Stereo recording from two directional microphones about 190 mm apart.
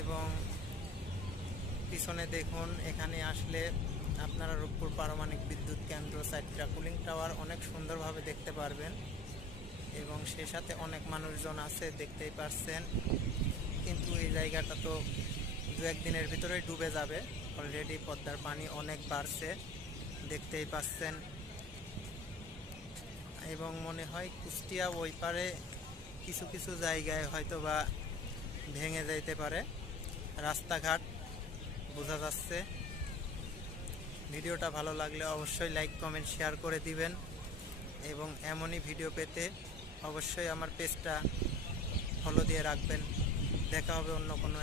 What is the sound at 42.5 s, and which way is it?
Speech, centre (ahead or behind).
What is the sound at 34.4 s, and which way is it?
Speech, centre (ahead or behind).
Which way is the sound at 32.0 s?
Centre (ahead or behind).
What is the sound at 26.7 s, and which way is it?
Speech, centre (ahead or behind).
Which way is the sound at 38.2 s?
Centre (ahead or behind).